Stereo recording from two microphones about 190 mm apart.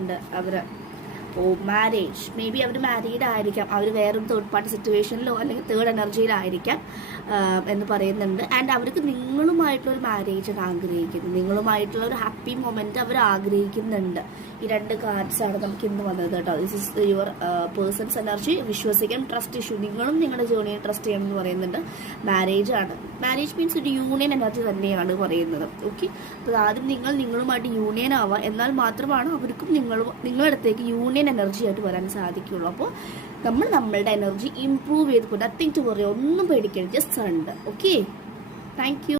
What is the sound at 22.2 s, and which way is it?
A woman's voice, 40° right (ahead or behind).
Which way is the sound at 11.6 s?
50° right (ahead or behind).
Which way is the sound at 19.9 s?
40° right (ahead or behind).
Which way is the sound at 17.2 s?
40° right (ahead or behind).